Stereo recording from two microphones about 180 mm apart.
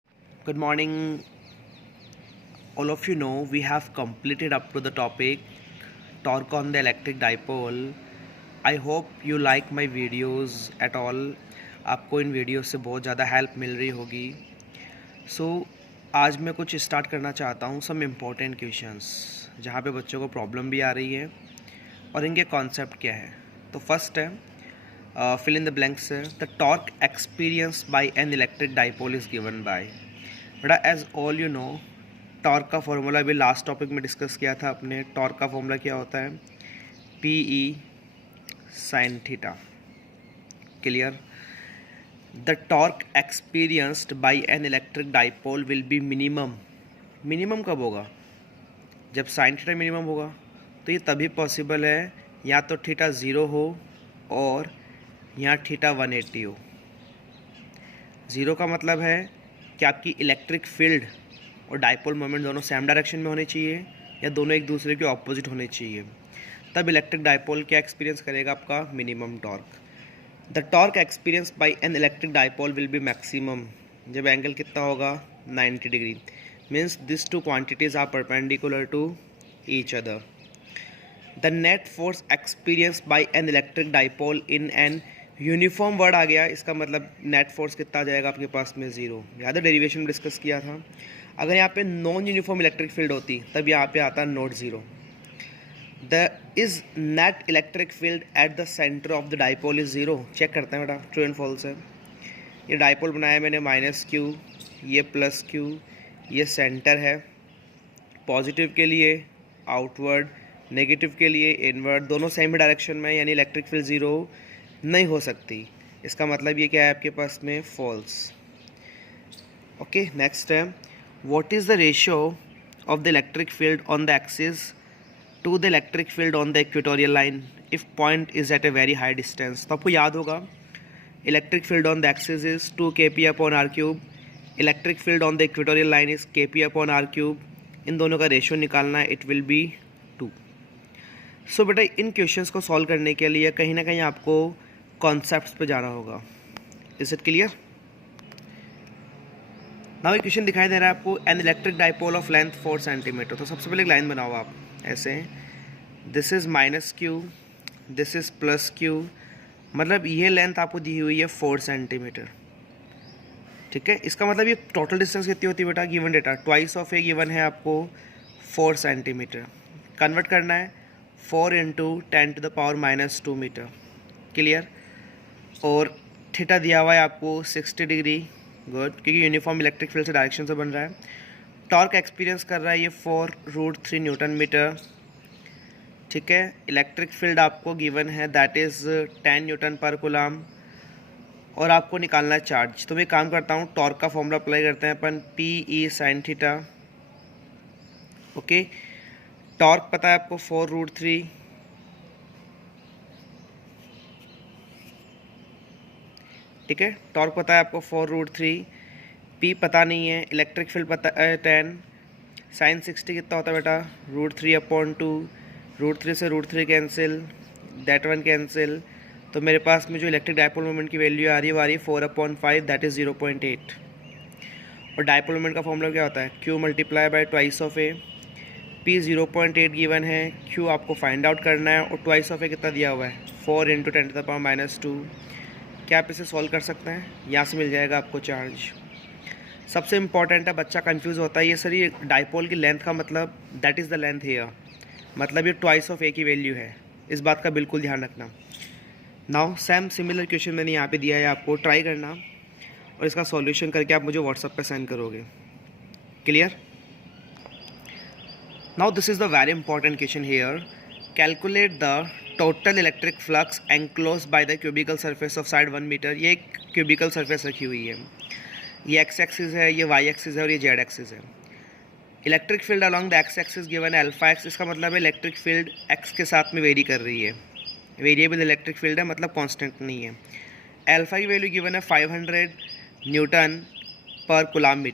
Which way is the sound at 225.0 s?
10° left (ahead or behind).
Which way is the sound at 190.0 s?
10° left (ahead or behind).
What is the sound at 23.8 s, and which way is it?
Speech, 10° left (ahead or behind).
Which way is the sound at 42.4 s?
15° left (ahead or behind).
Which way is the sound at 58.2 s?
10° left (ahead or behind).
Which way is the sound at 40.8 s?
15° left (ahead or behind).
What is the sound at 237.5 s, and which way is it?
Speech, 10° left (ahead or behind).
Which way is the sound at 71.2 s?
15° left (ahead or behind).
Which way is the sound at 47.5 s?
10° left (ahead or behind).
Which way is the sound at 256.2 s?
10° left (ahead or behind).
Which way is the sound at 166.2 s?
10° left (ahead or behind).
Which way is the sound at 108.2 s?
15° left (ahead or behind).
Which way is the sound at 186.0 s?
10° left (ahead or behind).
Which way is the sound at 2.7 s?
10° left (ahead or behind).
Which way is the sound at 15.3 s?
10° left (ahead or behind).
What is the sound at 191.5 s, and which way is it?
A man's voice, 10° left (ahead or behind).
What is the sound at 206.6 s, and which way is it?
A man's voice, 10° left (ahead or behind).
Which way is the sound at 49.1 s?
10° left (ahead or behind).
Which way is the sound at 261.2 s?
10° left (ahead or behind).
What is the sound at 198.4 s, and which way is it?
A man's voice, 10° left (ahead or behind).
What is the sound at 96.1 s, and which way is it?
A man's voice, 15° left (ahead or behind).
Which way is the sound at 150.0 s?
10° left (ahead or behind).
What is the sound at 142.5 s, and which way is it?
A man's voice, 10° left (ahead or behind).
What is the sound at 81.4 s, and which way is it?
A man's voice, 15° left (ahead or behind).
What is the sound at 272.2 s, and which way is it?
A man's voice, 10° left (ahead or behind).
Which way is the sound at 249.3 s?
10° left (ahead or behind).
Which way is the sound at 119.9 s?
20° left (ahead or behind).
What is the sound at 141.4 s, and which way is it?
A man's voice, 10° left (ahead or behind).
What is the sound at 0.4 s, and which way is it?
Speech, 10° left (ahead or behind).